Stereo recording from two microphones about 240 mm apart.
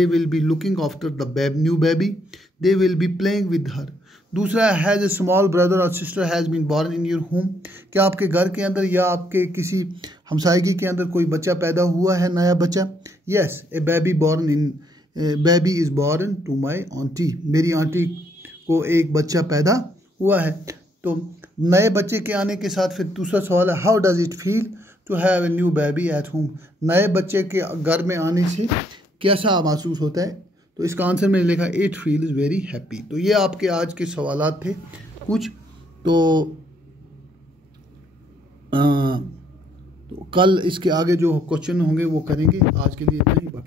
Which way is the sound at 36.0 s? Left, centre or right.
Centre.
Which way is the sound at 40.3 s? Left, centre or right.
Centre.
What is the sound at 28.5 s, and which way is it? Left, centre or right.
Speech, right.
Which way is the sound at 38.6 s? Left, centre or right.
Centre.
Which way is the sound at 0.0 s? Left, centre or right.
Centre.